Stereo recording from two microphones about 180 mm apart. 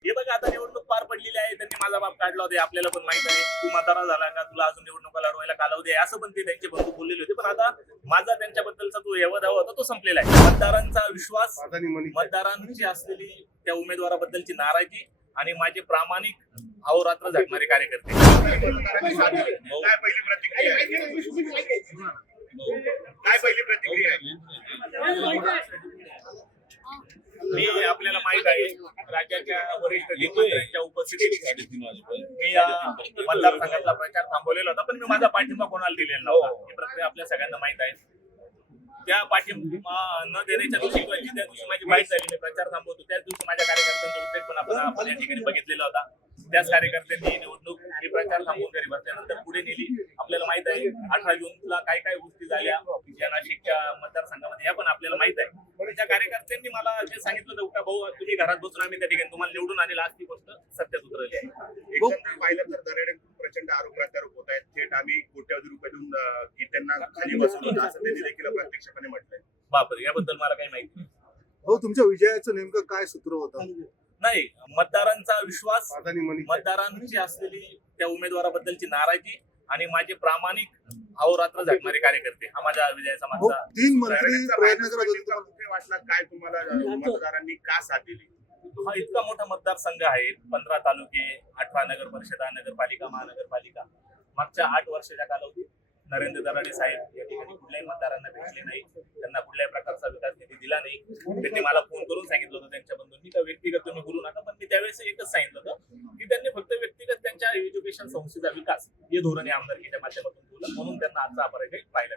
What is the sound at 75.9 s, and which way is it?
A man's voice, 10° right (ahead or behind).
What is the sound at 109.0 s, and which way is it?
A man's voice, 15° left (ahead or behind).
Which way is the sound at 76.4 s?
15° left (ahead or behind).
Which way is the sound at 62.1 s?
70° left (ahead or behind).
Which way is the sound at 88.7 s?
10° left (ahead or behind).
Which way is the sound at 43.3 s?
Centre (ahead or behind).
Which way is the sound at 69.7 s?
10° left (ahead or behind).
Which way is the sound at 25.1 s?
90° left.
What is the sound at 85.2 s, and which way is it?
A man's voice, 70° left (ahead or behind).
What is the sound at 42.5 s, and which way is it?
Speech, 10° left (ahead or behind).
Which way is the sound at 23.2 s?
75° left (ahead or behind).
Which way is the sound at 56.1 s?
5° left (ahead or behind).